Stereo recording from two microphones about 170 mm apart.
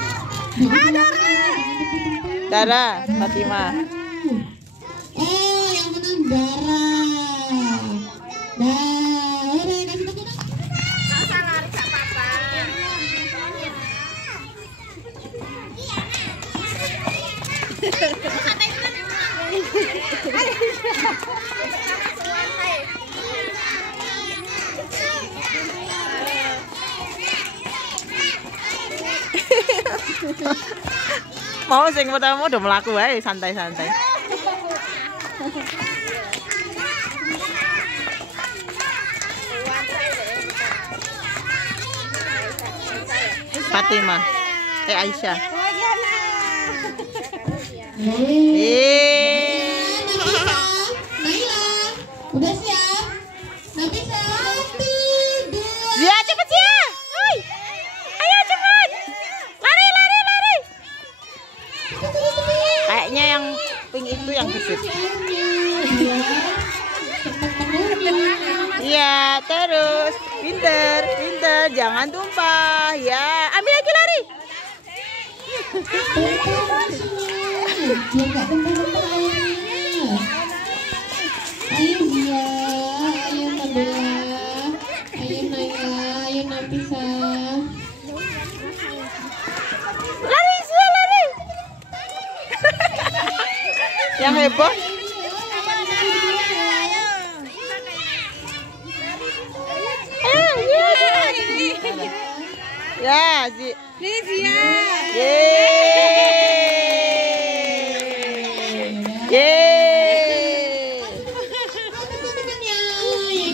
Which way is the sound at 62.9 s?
10° right (ahead or behind).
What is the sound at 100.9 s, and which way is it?
Children playing, 70° right (ahead or behind).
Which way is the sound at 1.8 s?
75° right (ahead or behind).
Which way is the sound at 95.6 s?
90° right.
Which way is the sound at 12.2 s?
90° right.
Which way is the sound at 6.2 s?
55° right (ahead or behind).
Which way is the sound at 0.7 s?
80° right.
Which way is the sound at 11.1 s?
85° right.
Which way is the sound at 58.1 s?
10° right (ahead or behind).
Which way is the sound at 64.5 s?
10° left (ahead or behind).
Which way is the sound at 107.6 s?
90° right.